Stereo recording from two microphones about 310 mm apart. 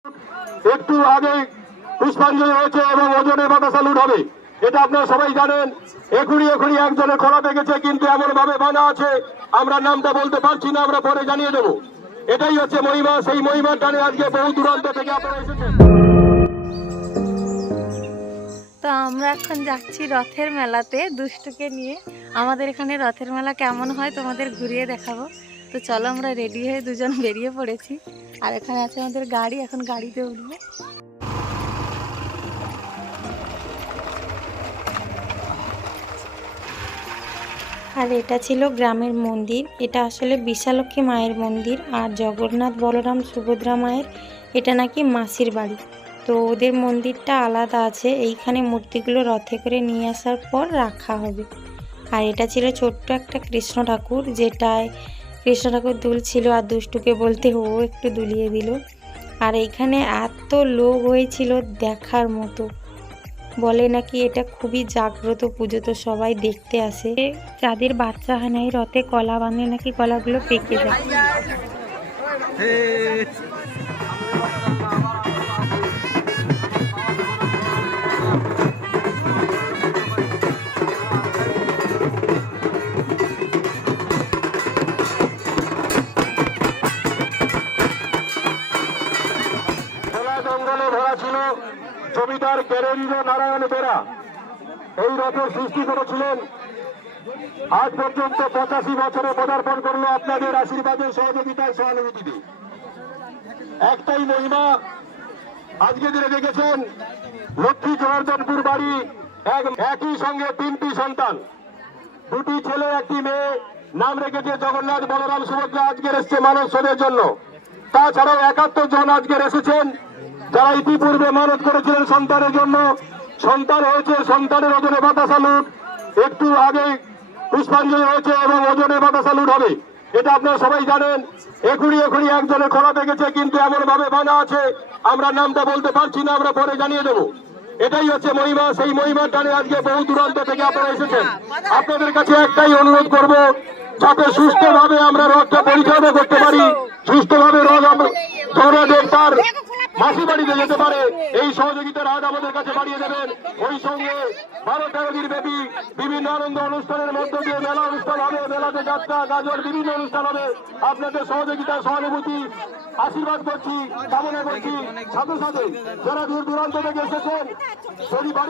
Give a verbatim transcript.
একটু আগে পুষ্পাঞ্জলি হয়েছে এবং ওজনের পাতা স্যালুট হবে, এটা আপনারা সবাই জানেন। এখুনি এখুনি একজনের খোলা পেকেছে, কিন্তু এমন ভাবে বানা আছে আমরা নামটা বলতে পারছি না, আমরা পরে জানিয়ে দেবো। এটাই হচ্ছে মহিমা, সেই মহিমার টানে আজকে বহু দূরান্ত থেকে আপনারা এসেছেন। তো আমরা এখন যাচ্ছি রথের মেলাতে দুষ্টুকে নিয়ে। আমাদের এখানে রথের মেলা কেমন হয় তোমাদের ঘুরিয়ে দেখাবো। তো চলো আমরা রেডি হয়ে দুজন বেরিয়ে পড়েছি, আর এখানে আছে আমাদের গাড়ি, এখন গাড়িতে উঠবো। আর এটা ছিল গ্রামের মন্দির, এটা আসলে বিশালক্ষী মায়ের মন্দির, আর জগন্নাথ বলরাম সুভদ্রা মায়ের এটা নাকি মাসির বাড়ি। তো ওদের মন্দিরটা আলাদা আছে, এইখানে মূর্তিগুলো রথে করে নিয়ে আসার পর রাখা হবে। আর এটা ছিল ছোট্ট একটা কৃষ্ণ ঠাকুর, যেটায় কৃষ্ণ ঠাকুর দুলছিল, আর দুষ্টুকে বলতে ও একটু দুলিয়ে দিল। আর এইখানে এত লোক হয়েছিল দেখার মতো, বলে নাকি এটা খুবই জাগ্রত পুজো, তো সবাই দেখতে আসে। যাদের বাচ্চা হয় নাই রথে কলা বাঁধলে নাকি কলাগুলো পেকে যায়। জমিদার জ্ঞানেন্দ্র নারায়ণ বেরা এই রথের সৃষ্টি করেছিলেন। আজ পর্যন্ত পঁচাশি বছরে পদার্পণ করলো আপনাদের আশীর্বাদে, সহযোগিতায়, সহানুভূতিতে। একটাই মহিমা আজকে দিনে দেখেছেন, লক্ষ্মী জনার্দনপুর বাড়ি, একই সঙ্গে তিনটি সন্তান, দুটি ছেলে একটি মেয়ে, নাম রেখেছে জগন্নাথ বলরাম সুভদ্রা। আজকের এসছে মানবসের জন্য। তাছাড়াও একাত্তর জন আজকের এসেছেন যারা ইতিপূর্বে মানত করেছিলেন সন্তানের জন্য, সন্তান হয়েছে, সন্তানের ওজনে পাতা স্যালুট। একটু আগে পুষ্পাঞ্জলি হয়েছে এবং ওজনে পাতা স্যালুট হবে, এটা আপনারা সবাই জানেন। এখুনি এখুনি একজনের খোলা পেকেছে, কিন্তু এমন ভাবে বানা আছে আমরা নামটা বলতে পারছি না, আমরা পরে জানিয়ে দেবো। এটাই হচ্ছে মহিমা, সেই মহিমার টানে আজকে বহু দূরান্ত থেকে আপনারা এসেছেন। আপনাদের কাছে একটাই অনুরোধ করব, যাতে সুস্থভাবে আমরা রথটা পরিচালনা করতে পারি, সুস্থভাবে রথ জগন্নাথ তার মাসি বাড়িতে যেতে পারে, এই সহযোগিতার হাত আমাদের কাছে বাড়িয়ে দেবেন। ওই সঙ্গে বারো তেরো দিন ব্যাপী বিভিন্ন আনন্দ অনুষ্ঠানের মধ্য দিয়ে মেলা অনুষ্ঠান হবে, মেলাতে যাত্রা, গাজর, বিভিন্ন অনুষ্ঠান হবে। আপনাদের সহযোগিতা, সহানুভূতি, আশীর্বাদ করছি, কামনা করছি। সাথে সাথে যারা দূর দূরান্ত থেকে এসেছেন, যদি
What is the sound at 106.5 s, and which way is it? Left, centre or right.
A man's voice, centre.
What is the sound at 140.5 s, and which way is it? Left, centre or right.
A man's voice, centre.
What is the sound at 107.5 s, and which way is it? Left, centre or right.
A man's voice, centre.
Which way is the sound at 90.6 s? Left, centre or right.
Centre.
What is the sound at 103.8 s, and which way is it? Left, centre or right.
Speech, right.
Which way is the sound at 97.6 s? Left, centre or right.
Centre.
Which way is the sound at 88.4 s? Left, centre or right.
Centre.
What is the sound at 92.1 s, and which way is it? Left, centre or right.
A man's voice, centre.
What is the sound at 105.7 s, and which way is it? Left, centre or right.
A man's voice, right.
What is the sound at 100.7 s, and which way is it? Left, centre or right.
Speech, centre.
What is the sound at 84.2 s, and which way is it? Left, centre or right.
Music, centre.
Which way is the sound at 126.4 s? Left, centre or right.
Centre.